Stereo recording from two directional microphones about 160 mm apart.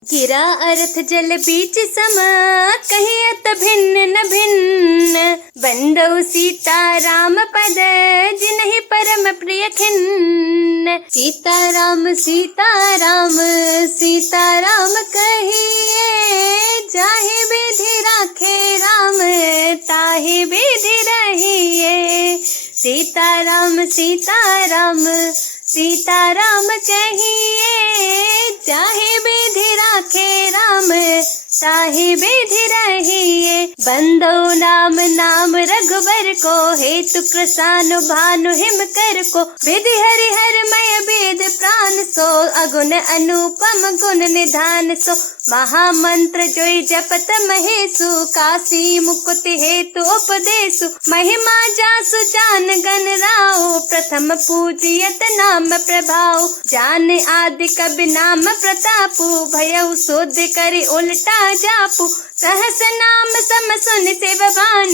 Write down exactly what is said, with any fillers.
गिरा अर्थ जल बीच समा, कहियत भिन्न न भिन्न। बंदौ सीता राम पद, जिनहि परम प्रिय खिन्न। सीता राम सीता राम सीता राम कहिए, जाहि विधि राखे राम ताहि विधि रहिए। सीता राम सीता राम सीता राम कहिए, जाहि विधि राखे राम ताहि विधि रहिए। बंदो नाम नाम रघुबर को, हेतु कृसानु भानु हिम कर को। विधि हरि हर मय वेद प्राण सो, अगुण अनुपम गुण निधान सो। महामंत्र जोई जपत महेशु, काशी मुकुति हेतु उपदेशु। महिमा जासु जान गण राओ, प्रथम पूजियत नाम प्रभाव। जान आदि कबि नाम प्रतापु, भयउ शोध करि उल्टा जापु। सहस नाम सम सुन सेव भान,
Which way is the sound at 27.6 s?
10° left (ahead or behind).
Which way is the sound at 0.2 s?
35° left (ahead or behind).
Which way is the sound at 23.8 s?
20° left (ahead or behind).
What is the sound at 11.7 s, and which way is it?
Child singing, 20° left (ahead or behind).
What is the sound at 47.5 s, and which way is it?
Child singing, 20° left (ahead or behind).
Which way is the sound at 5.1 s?
20° left (ahead or behind).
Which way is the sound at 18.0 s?
30° left (ahead or behind).